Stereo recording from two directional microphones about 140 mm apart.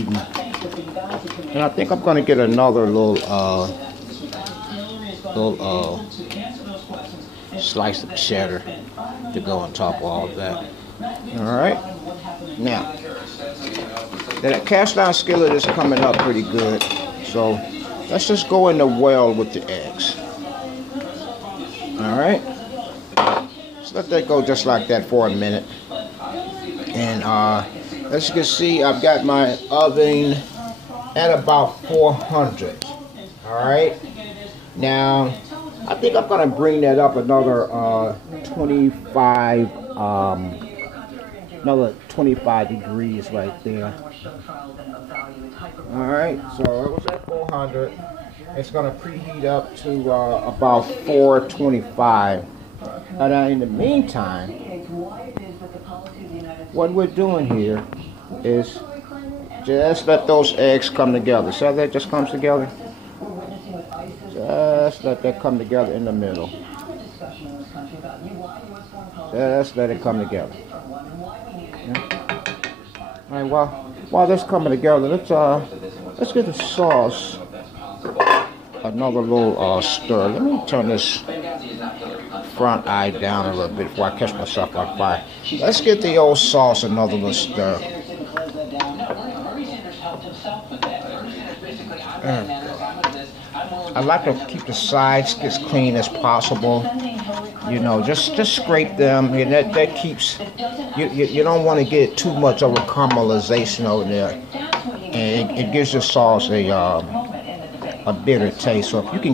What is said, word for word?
And I think I'm gonna get another little uh little uh slice of cheddar to go on top of all of that. Alright. Now that cast iron skillet is coming up pretty good. So let's just go in the well with the eggs. Alright. Let's let that go just like that for a minute. And uh as you can see, I've got my oven at about four hundred. Alright. Now, I think I'm going to bring that up another uh, twenty-five, um, another twenty-five degrees right there. Alright, so it was at four hundred. It's going to preheat up to uh, about four twenty-five. And uh, in the meantime, what we're doing here is just let those eggs come together. See how that just comes together? Just let that come together in the middle. Just let it come together. Yeah. All right, well, while that's coming together, let's uh, let's get the sauce another little uh, stir. Let me turn this front eye down a little bit before I catch myself on fire. Let's get the old sauce another little stir. Mm. I like to keep the sides as clean as possible. You know, just just scrape them, and that that keeps. You you, you don't want to get too much of a caramelization over there, and it, it gives the sauce a um, a bitter taste. So if you can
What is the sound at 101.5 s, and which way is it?
Dishes, 20° left (ahead or behind).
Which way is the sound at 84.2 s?
5° right (ahead or behind).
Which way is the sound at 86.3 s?
Centre (ahead or behind).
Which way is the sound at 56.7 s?
5° right (ahead or behind).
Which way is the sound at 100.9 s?
10° left (ahead or behind).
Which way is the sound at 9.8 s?
15° left (ahead or behind).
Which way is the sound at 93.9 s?
25° left (ahead or behind).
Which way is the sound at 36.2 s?
15° left (ahead or behind).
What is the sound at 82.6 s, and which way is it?
Speech, 10° left (ahead or behind).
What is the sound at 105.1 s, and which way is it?
Speech, 5° left (ahead or behind).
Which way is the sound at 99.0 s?
30° left (ahead or behind).